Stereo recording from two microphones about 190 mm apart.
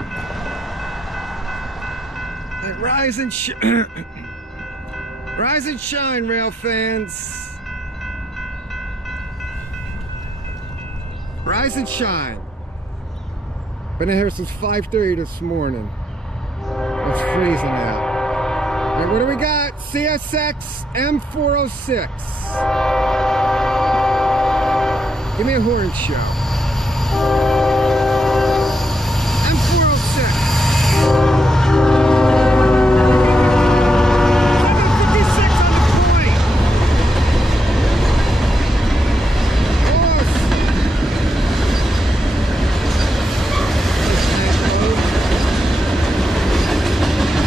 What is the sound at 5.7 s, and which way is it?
Music, 10° left (ahead or behind).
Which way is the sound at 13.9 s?
50° right (ahead or behind).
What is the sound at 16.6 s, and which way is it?
Train horn, 5° left (ahead or behind).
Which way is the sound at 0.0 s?
Centre (ahead or behind).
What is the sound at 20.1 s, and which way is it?
Speech, 50° right (ahead or behind).